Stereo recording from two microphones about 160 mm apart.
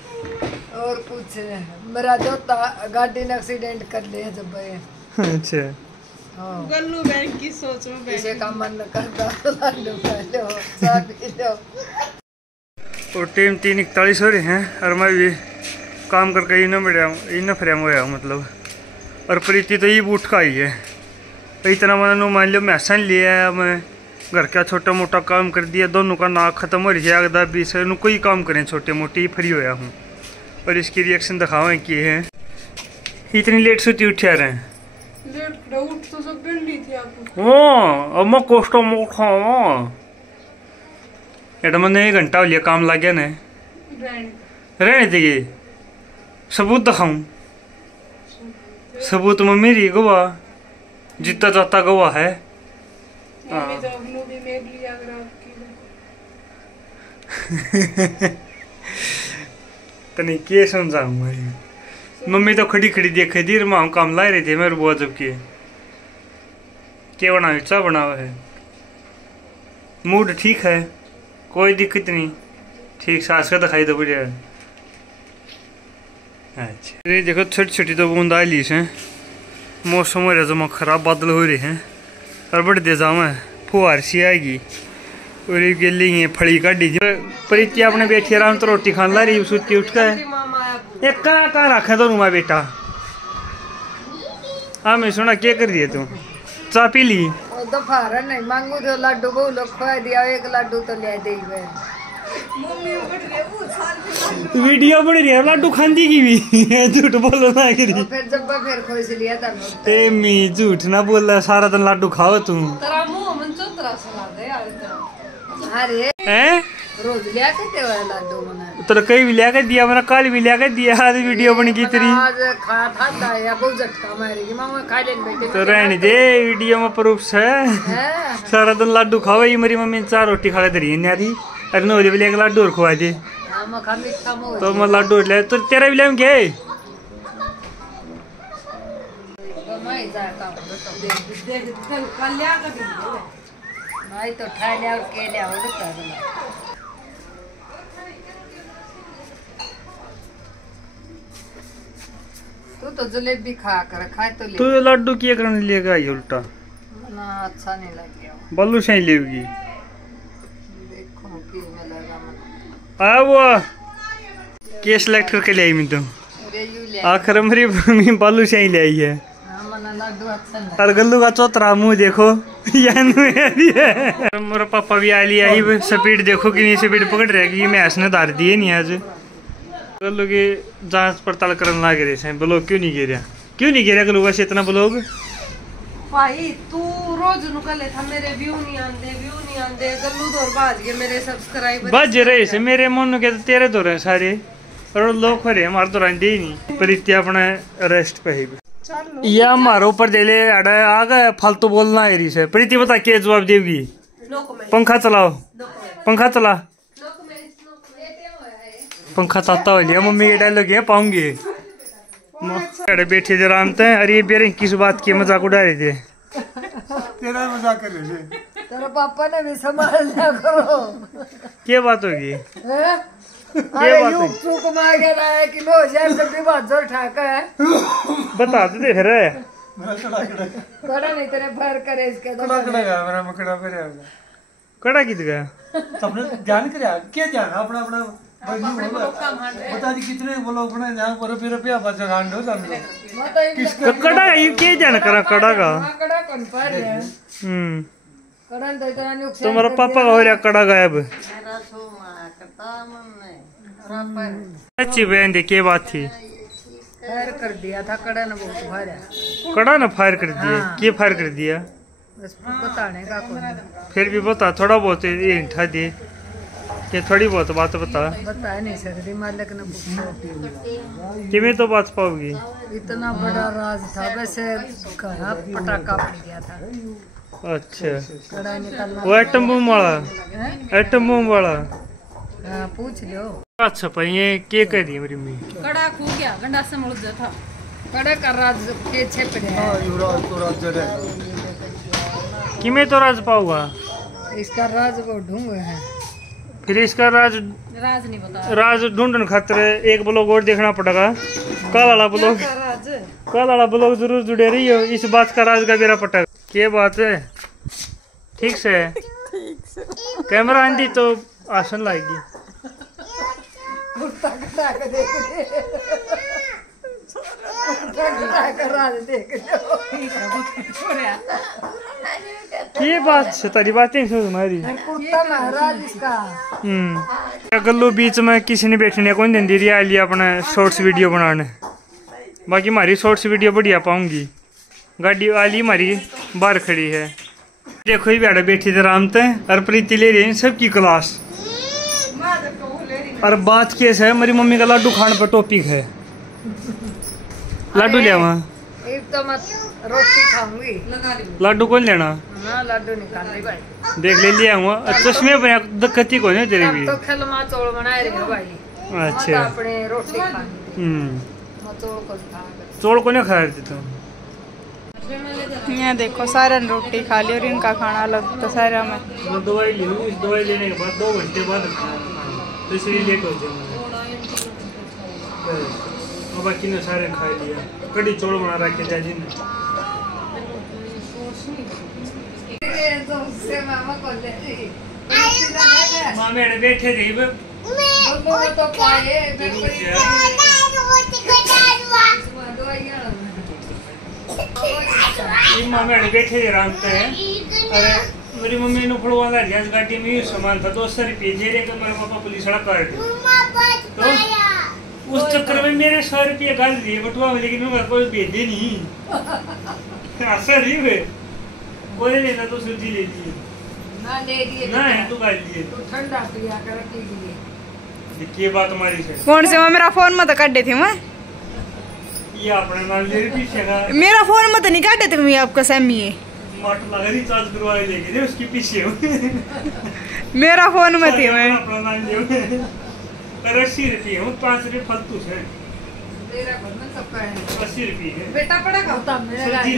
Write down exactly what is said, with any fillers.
और कुछ मेरा जोता गाड़ी ने एक्सीडेंट कर लिया जब अच्छा गल्लू बैंक की सोच में किसी का मन करता लो लो साथ पी लो। और टीम तीन इकतालीस हो रही हैं और मैं भी काम करके इन्हें बढ़िया इन्हें फ्रेम होया मतलब। और प्रीति तो ये बूट का ही है इतना मैंने मान लो मैं ऐसा लिया है मैं घर का छोटा मोटा काम कर दिया दोनों का नाक खत्म हो रही है बीस कोई काम करें छोटे मोटे फ्री होया हूँ। और इसकी रिएक्शन दिखावें किए हैं इतनी लेट सोती उठ रहे हैं उठ तो सब थी आपको। हाँ अब मैं कोष्ट मोटा एटा मैंने एक घंटा हो लिया काम लग गया ना रहने देगी सबूत दिखाऊं सबूत में मेरी गवाह जितना चाहता गवाह है। तनी के समझाऊंगा मम्मी तो खड़ी खड़ी देख दी माँ काम ला रही थी मेरे बुआ जब के क्या बना चाह बनावा है मूड ठीक है कोई दिक्कत नहीं ठीक सास का दिखाई दो बढ़िया। अच्छा ये देखो छोटी छोटी तो बूंद आ ली है मौसम हो रहा जमा खराब बादल हो रहे हैं और बड़े तेजाम है फुहार सी आएगी और ये गेली फड़ी काटी प्रीति अपने बैठी आराम तो रोटी खान ला रही सुती उठ कर एक कहाँ कहाँ रखे दोनों माँ बेटा। हाँ मैं सुना क्या कर रही है तू चाय पी ली तो फारा नहीं मांगू तो लड्डू को लोग खवा दिया एक लड्डू तो ले दे वीडियो बन रही है लड्डू खांदी की भी झूठ बोलो ना करी फिर जब फिर खोज लिया था ए मी झूठ ना बोल सारा दिन लड्डू खाओ तू तेरा मुंह मन चोतरा सला दे यार अरे हैं रोज लिया के दे लड्डू मने तो कई भी लिया के दिया मैंने कल भी लिया के दिया आज वीडियो बन गई तेरी आज खा था था या बहुत झटका मारेगी मां खा ले बेटे तो रहने दे वीडियो में प्रूफ है सारा दिन लड्डू खाओ ये मेरी मम्मी चार रोटी खा के दरी न्यारी अरे नो भी लेके लड्डू और खवा दे तो मैं लड्डू ले तो तेरा भी लेम के तो ठा ले और के ले और तू तो जलेबी खा कर खाए तो ले तू लड्डू किया करने लेगा ये उल्टा ना अच्छा नहीं लग गया बल्लू सही लेगी आ वो के सिलेक्ट करके ले आई मैं तो आखिर मेरी मम्मी बालू से ही ले आई है और गल्लू का चौतरा मुँह देखो मेरा पापा भी आ लिया ही स्पीड देखो कि नहीं स्पीड पकड़ रहेगी मैं ऐसने धार दिए नहीं आज गल्लू की जांच पड़ताल करने लग रहे ब्लॉग क्यों नहीं गिरा क्यों नहीं गिरा गल्लू वैसे इतना ब्लॉग भाई तू रोज निकले था मेरे व्यू नहीं आंदे व्यू नहीं आंदे गल्लू दौर बाज के मेरे सब्सक्राइबर बज रहे से मेरे मन के तेरे दौर है सारे और लोग खरे हमारे दौरान दे नहीं प्रीति अपने रेस्ट पे ही ये हमारे ऊपर दे ले आ गए फालतू बोलना है से प्रीति बता क्या जवाब देगी पंखा चलाओ पंखा चला पंखा चाहता हो लिया मम्मी के डायलॉग है पाऊंगी बैठे जरा हैं अरे बेरे किस बात की मजाक उड़ा रहे थे तेरा मजाक कर रहे थे तेरे पापा ने भी संभाल लिया करो क्या बात होगी बता दे फिर नहीं तेरे भर करे इसके कड़ा की जगह तुमने ध्यान कर क्या ध्यान अपना अपना बता दी कितने वो लोग बने यहाँ पर फिर रुपया बच गांड हो जाने किसका कड़ा ये क्या ध्यान करा कड़ा का कड़ा कन्फर्म है हम्म कड़ा तो इतना नुकसान तुम्हारा पापा का हो रहा कड़ा गायब मेरा सोमा करता मन अच्छी बहन दे क्या बात थी फायर कर दिया था कड़ा ने बहुत फायर कड़ा ने फायर कर दिया क्या फायर कर दिया बस बताने का कौन फिर भी बता थोड़ा बहुत ये इंठा दे कि थोड़ी बहुत बात बता बता नहीं सकती मालिक ने किमें तो बात पाओगी इतना बड़ा राज था वैसे कहाँ पटाखा पड़ गया था अच्छा वो एटम बम वाला एटम बम वाला हाँ पूछ लो अच्छा पर ये क्या कर दी मेरी मम्मी कड़ा खू गया गंडा से मुड़ गया था कड़ा का राज के छेप गया हाँ युवराज तो राज है किमें तो राज पाऊंगा इसका राज वो ढूंढे हैं फिर इसका राज राज नहीं बता राज ढूंढने खातिर एक ब्लॉग और देखना पड़ेगा कल वाला ब्लॉग कल वाला ब्लॉग जरूर जुड़े रही हो इस बात का राज का मेरा पटेगा क्या बात है ठीक से ठीक से कैमरा आंधी तो आसन लाएगी ये बात है तारी बातें सुन हमारी महाराज इसका हम्म गल्लू बीच में किसी ने बैठने को नहीं दे रही लिया अपना शॉर्ट्स वीडियो बनाने बाकी हमारी शॉर्ट्स वीडियो बढ़िया पाऊंगी गाड़ी वाली हमारी बाहर खड़ी है देखो ही बैठा बैठी थे राम ते और प्रीति ले रही है सबकी क्लास और बात कैसे है मेरी मम्मी का लड्डू खाने पर टॉपिक है लड्डू ले वहाँ तो मत रोटी खाऊंगी लड्डू कौन लेना ना लड्डू निकाल ले भाई देख ले लिया हूँ चश्मे बना दिक्कती को नहीं तेरी भी तो खलमा चौल बनाए रहे भाई अच्छा अपने रोटी खानी हम्म चौल को खा चौल को नहीं खा रही तुम यहाँ देखो सारे रोटी खा ली और इनका खाना अलग तो सारा में दवाई ले लूँ इस दवाई लेने के बाद दो घंटे बाद तो इसलिए लेट हो जाए बाकी ने सारे खा लिया कड़ी चौल बना रखे जाए जी ने मामे ने बैठे थे तो पाए मामे ने बैठे रामते हैं अरे मेरी मम्मी ने फड़वा ला गैस गाड़ी में सामान था दो सौ रुपये दे रहे मेरे पापा पुलिस वाला काट तो उस चक्कर में मेरे सौ रुपये गाल दिए बटुआ में लेकिन मैं कोई भेजे नहीं ऐसा नहीं हुए कोई लेना तो सूजी ले लिए ना ले लिए ना है तो गाल दिए तो ठंडा पिया कर रख लिए ये बात हमारी है कौन से मेरा फोन मत काट दे थे मैं ये अपने नाम ले पीछे का मेरा फोन मत नहीं काटे थे मैं आपका सैमी है मट लगा रही चार्ज करवा लेके उसके पीछे मेरा फोन मत है मैं अपना नाम ले अस्सी रुपये हूँ पाँच रुपये फालतू है अस्सी रुपये बेटा पड़ा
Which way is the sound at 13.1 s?
Centre (ahead or behind).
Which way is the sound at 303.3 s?
5° right (ahead or behind).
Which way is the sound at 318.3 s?
55° left (ahead or behind).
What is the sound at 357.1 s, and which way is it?
Speech, 10° left (ahead or behind).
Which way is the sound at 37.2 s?
15° left (ahead or behind).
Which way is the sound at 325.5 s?
15° left (ahead or behind).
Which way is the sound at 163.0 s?
Centre (ahead or behind).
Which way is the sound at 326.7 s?
5° left (ahead or behind).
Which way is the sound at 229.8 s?
30° left (ahead or behind).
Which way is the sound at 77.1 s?
Centre (ahead or behind).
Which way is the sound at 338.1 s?
10° right (ahead or behind).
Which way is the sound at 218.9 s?
25° left (ahead or behind).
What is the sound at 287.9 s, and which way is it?
Speech, 90° left.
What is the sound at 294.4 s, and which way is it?
Speech, 80° left.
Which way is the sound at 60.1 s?
10° left (ahead or behind).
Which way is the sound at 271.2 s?
10° right (ahead or behind).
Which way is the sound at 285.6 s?
90° right.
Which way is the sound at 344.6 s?
20° right (ahead or behind).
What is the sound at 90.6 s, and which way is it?
A man's voice, 15° left (ahead or behind).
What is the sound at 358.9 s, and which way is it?
Speech, 10° right (ahead or behind).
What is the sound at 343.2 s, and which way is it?
A man's voice, 25° left (ahead or behind).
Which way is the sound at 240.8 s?
10° left (ahead or behind).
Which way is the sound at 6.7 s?
45° left (ahead or behind).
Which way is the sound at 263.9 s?
Centre (ahead or behind).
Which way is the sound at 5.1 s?
15° right (ahead or behind).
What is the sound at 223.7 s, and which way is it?
Speech, 5° right (ahead or behind).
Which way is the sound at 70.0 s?
15° right (ahead or behind).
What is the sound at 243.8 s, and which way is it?
A man's voice, 10° left (ahead or behind).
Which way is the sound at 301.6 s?
5° left (ahead or behind).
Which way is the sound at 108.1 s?
10° left (ahead or behind).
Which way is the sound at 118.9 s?
5° right (ahead or behind).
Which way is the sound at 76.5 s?
10° right (ahead or behind).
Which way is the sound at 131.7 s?
10° right (ahead or behind).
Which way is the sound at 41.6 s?
Centre (ahead or behind).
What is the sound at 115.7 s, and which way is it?
A man's voice, 5° left (ahead or behind).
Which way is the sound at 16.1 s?
15° left (ahead or behind).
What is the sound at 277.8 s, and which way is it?
Speech, 5° left (ahead or behind).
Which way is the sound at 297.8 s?
80° right.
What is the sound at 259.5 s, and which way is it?
A man's voice, 5° right (ahead or behind).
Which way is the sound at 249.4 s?
10° left (ahead or behind).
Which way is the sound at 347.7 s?
5° left (ahead or behind).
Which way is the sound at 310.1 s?
Centre (ahead or behind).